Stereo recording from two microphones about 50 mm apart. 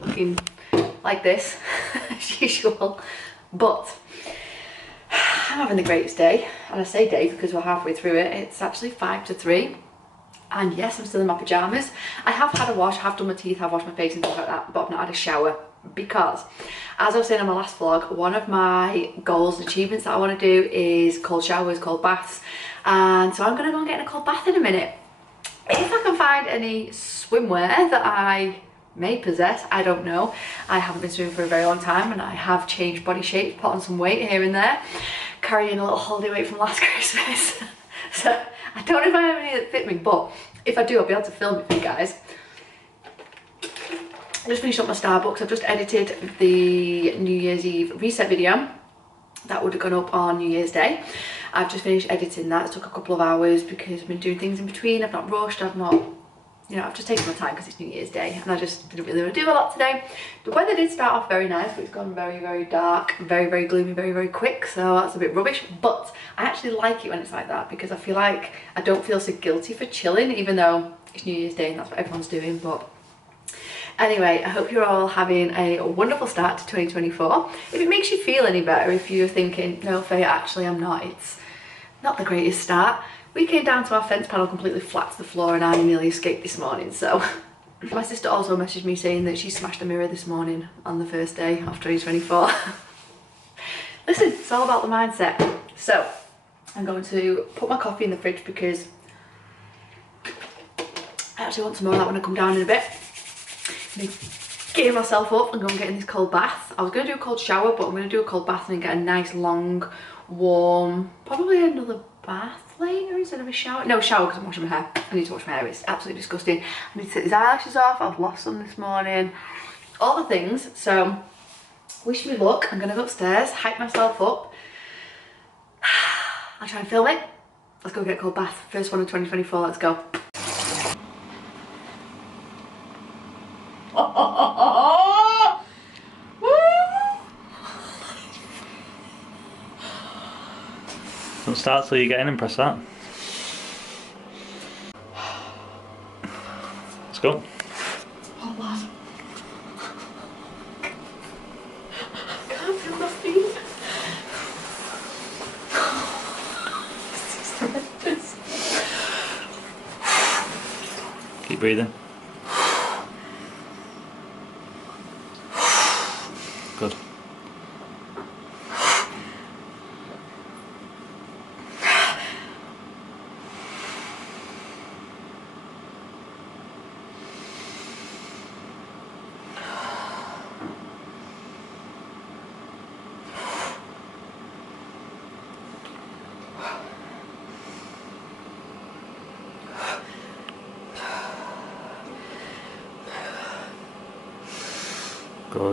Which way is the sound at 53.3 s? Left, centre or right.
Centre.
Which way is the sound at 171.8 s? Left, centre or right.
Centre.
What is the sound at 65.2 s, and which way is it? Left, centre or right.
A woman's voice, centre.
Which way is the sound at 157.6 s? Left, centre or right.
Centre.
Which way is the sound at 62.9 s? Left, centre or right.
Centre.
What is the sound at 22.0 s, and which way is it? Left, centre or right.
A woman's voice, centre.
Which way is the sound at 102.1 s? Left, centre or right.
Centre.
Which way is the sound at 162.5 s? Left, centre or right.
Centre.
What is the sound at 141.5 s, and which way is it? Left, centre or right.
Speech, centre.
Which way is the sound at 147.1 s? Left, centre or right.
Centre.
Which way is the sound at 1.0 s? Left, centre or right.
Centre.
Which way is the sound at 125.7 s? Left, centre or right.
Centre.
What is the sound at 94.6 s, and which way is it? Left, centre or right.
Speech, centre.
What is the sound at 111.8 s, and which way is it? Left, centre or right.
A woman's voice, centre.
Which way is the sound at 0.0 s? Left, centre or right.
Centre.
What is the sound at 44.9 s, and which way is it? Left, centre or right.
Speech, centre.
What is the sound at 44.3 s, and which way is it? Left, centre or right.
Speech, centre.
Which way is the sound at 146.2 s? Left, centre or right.
Centre.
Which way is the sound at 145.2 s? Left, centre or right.
Centre.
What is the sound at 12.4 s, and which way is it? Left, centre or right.
Speech, left.